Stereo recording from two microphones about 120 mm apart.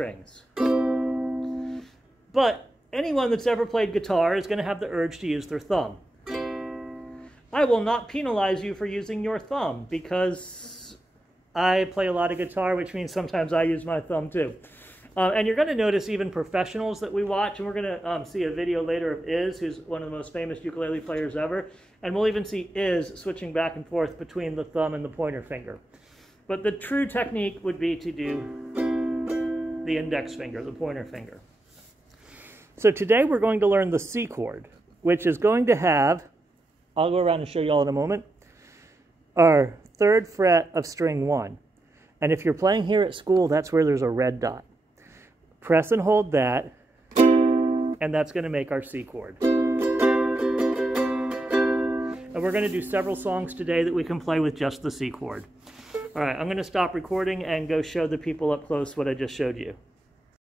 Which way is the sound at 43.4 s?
25° right (ahead or behind).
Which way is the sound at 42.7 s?
40° right (ahead or behind).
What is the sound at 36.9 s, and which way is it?
A man's voice, 55° right (ahead or behind).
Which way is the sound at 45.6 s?
20° right (ahead or behind).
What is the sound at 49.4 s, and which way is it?
Music, 25° right (ahead or behind).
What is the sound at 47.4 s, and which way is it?
Music, 50° right (ahead or behind).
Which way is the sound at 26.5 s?
10° left (ahead or behind).